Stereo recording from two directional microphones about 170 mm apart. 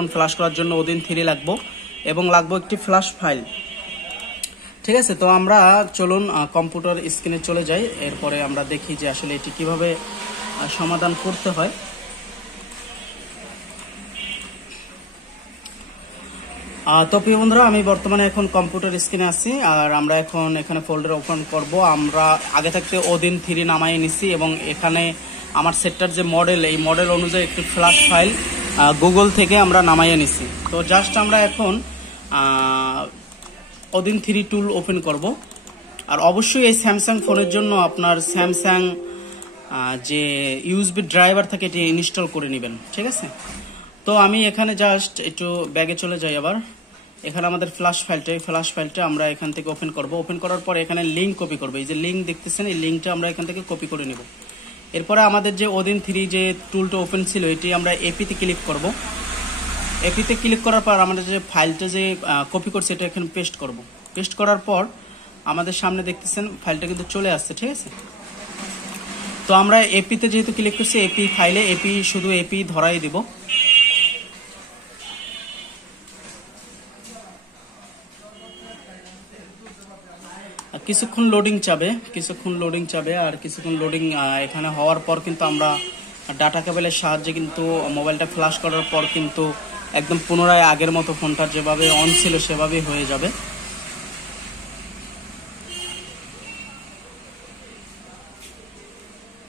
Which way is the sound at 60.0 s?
45° left (ahead or behind).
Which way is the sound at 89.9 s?
35° left (ahead or behind).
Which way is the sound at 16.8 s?
50° left (ahead or behind).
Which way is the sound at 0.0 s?
35° left (ahead or behind).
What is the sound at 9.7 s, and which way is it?
A man's voice, 35° left (ahead or behind).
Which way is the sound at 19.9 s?
50° left (ahead or behind).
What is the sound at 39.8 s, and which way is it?
Speech, 45° left (ahead or behind).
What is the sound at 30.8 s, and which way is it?
Speech, 45° left (ahead or behind).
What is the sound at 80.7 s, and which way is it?
Speech, 50° left (ahead or behind).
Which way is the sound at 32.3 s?
45° left (ahead or behind).